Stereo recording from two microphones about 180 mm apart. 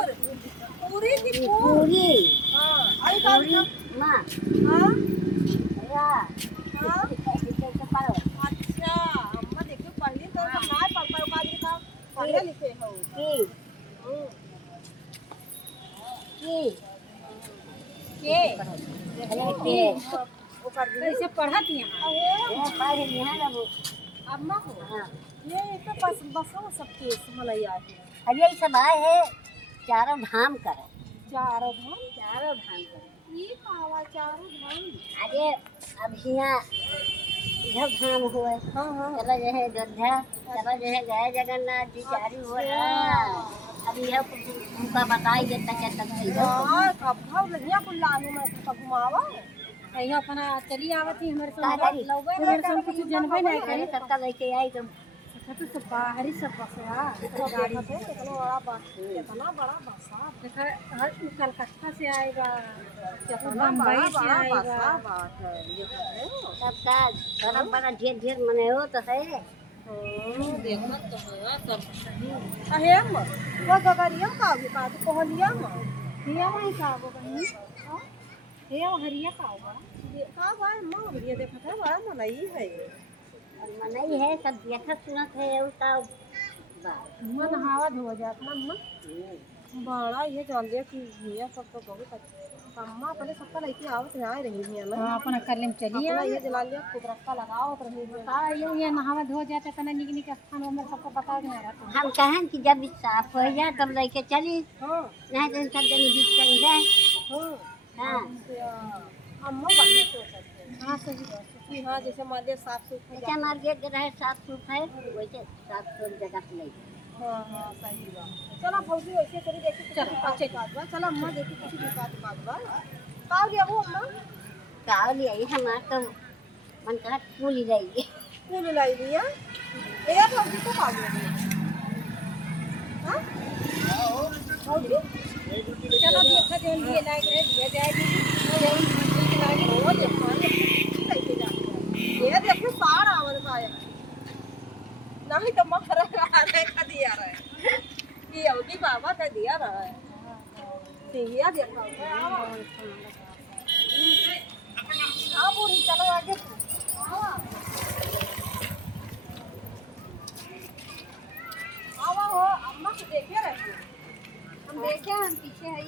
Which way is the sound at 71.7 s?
60° left (ahead or behind).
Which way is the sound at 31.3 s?
20° right (ahead or behind).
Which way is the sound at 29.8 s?
Centre (ahead or behind).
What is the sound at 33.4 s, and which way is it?
Speech, 40° right (ahead or behind).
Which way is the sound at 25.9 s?
Centre (ahead or behind).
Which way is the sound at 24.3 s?
25° right (ahead or behind).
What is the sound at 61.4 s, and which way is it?
Speech, 40° right (ahead or behind).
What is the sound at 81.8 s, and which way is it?
Speech, 55° right (ahead or behind).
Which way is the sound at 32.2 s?
55° right (ahead or behind).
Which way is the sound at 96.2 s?
5° right (ahead or behind).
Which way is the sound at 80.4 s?
60° right (ahead or behind).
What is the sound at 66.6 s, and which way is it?
Speech, 35° right (ahead or behind).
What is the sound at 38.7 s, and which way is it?
Speech, 15° right (ahead or behind).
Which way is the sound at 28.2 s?
10° left (ahead or behind).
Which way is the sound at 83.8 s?
55° right (ahead or behind).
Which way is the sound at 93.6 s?
15° right (ahead or behind).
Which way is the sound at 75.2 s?
Centre (ahead or behind).